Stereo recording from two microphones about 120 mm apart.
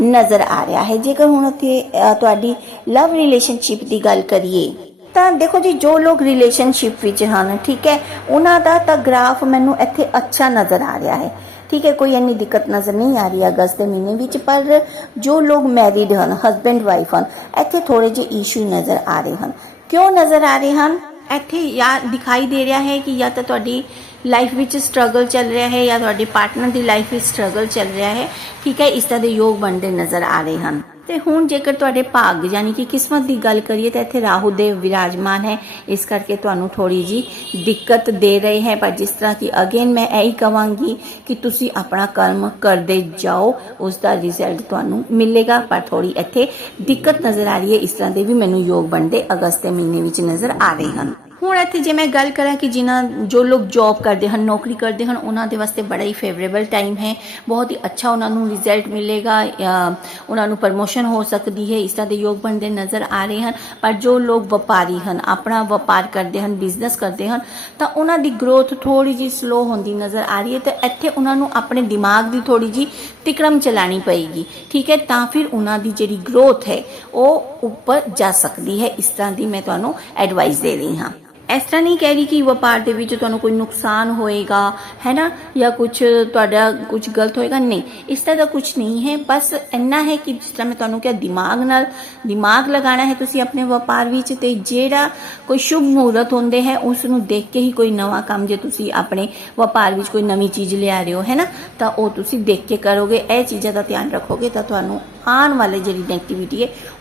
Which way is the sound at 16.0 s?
25° right (ahead or behind).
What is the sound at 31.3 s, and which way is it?
A woman's voice, 10° right (ahead or behind).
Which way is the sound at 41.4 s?
30° right (ahead or behind).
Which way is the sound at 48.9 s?
20° right (ahead or behind).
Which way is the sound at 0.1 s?
10° right (ahead or behind).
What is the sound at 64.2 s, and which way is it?
Speech, 10° right (ahead or behind).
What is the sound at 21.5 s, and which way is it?
A woman's voice, centre (ahead or behind).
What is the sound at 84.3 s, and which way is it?
Speech, centre (ahead or behind).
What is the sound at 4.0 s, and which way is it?
A woman's voice, centre (ahead or behind).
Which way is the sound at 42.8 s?
15° right (ahead or behind).